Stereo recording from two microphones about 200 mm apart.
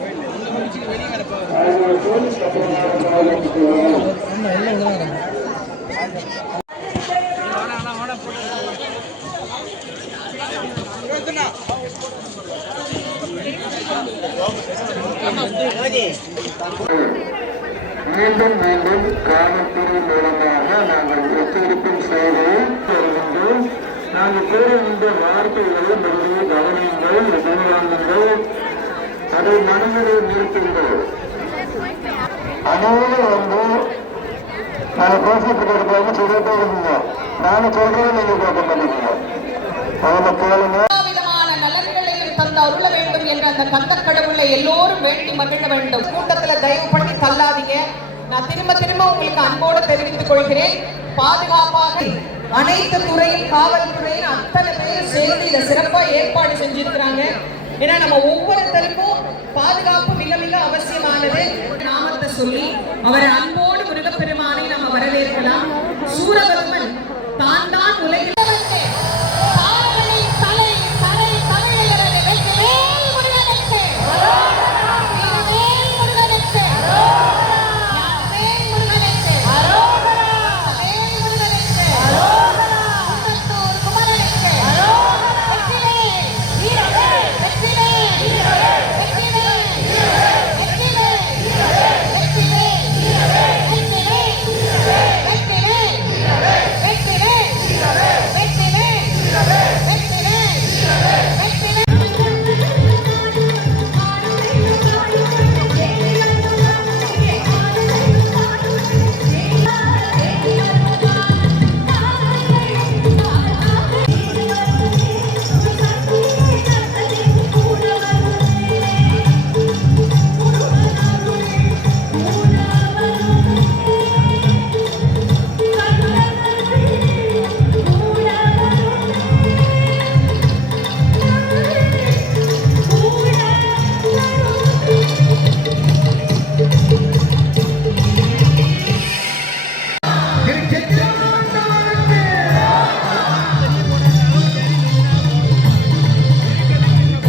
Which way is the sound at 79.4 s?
20° right (ahead or behind).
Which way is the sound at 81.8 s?
20° right (ahead or behind).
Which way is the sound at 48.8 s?
20° left (ahead or behind).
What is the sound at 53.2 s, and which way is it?
Speech, 20° left (ahead or behind).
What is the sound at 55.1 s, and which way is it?
A woman's voice, 25° left (ahead or behind).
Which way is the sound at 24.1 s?
70° right (ahead or behind).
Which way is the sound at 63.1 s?
65° right (ahead or behind).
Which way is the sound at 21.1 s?
60° right (ahead or behind).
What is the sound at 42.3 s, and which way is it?
Speech, 20° right (ahead or behind).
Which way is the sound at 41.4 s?
20° right (ahead or behind).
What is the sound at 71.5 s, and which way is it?
Music, 20° right (ahead or behind).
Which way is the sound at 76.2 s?
15° right (ahead or behind).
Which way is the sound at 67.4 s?
65° right (ahead or behind).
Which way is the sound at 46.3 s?
20° left (ahead or behind).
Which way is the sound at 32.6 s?
20° left (ahead or behind).